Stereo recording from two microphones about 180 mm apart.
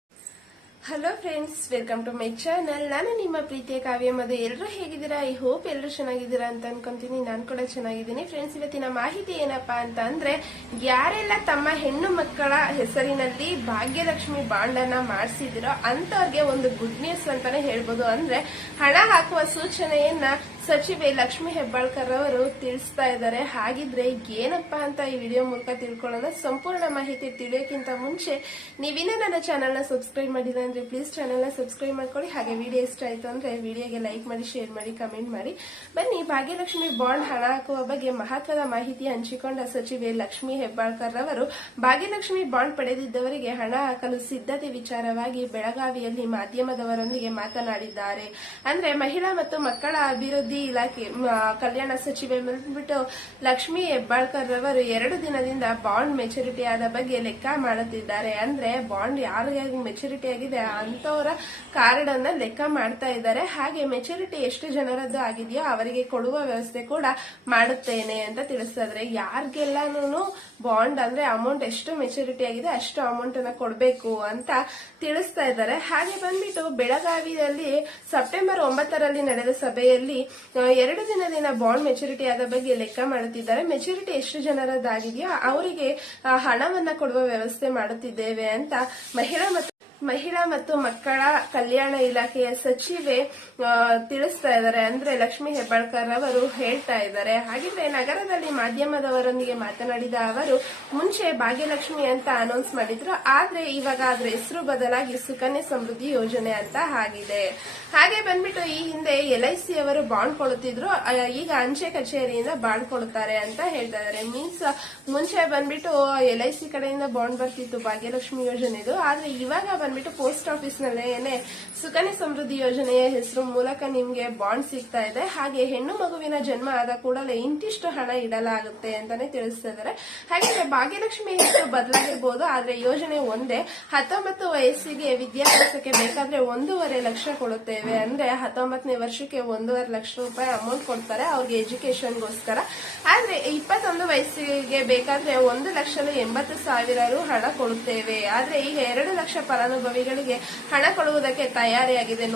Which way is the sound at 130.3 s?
5° right (ahead or behind).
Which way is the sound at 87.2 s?
5° right (ahead or behind).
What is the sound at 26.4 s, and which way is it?
A woman's voice, 5° right (ahead or behind).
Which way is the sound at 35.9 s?
10° right (ahead or behind).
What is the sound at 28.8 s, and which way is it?
A woman's voice, 5° right (ahead or behind).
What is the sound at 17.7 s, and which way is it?
A woman's voice, 5° right (ahead or behind).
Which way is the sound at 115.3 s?
5° right (ahead or behind).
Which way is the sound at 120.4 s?
5° right (ahead or behind).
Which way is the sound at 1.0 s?
Centre (ahead or behind).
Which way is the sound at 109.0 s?
Centre (ahead or behind).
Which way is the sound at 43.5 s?
5° right (ahead or behind).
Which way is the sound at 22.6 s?
5° right (ahead or behind).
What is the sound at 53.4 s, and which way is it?
A woman's voice, 5° right (ahead or behind).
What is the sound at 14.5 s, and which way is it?
A woman's voice, centre (ahead or behind).